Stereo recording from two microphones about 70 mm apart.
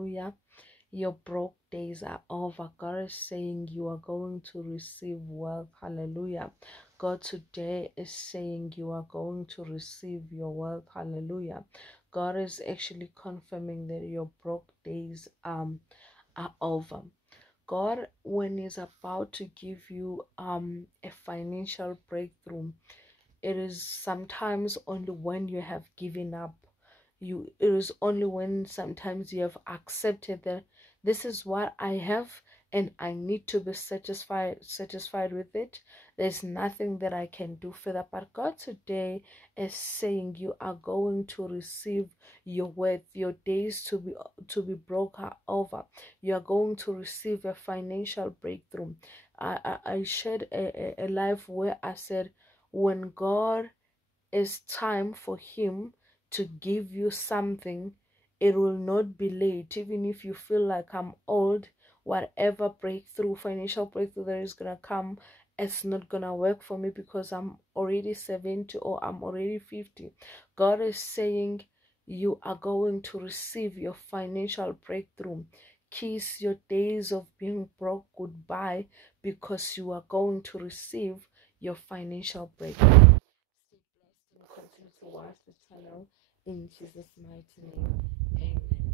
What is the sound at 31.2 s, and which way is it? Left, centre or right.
Speech, left.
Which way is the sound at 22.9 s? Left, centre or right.
Left.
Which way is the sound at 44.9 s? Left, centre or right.
Left.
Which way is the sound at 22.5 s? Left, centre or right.
Left.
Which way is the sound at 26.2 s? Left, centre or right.
Centre.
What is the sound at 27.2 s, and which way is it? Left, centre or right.
Speech, left.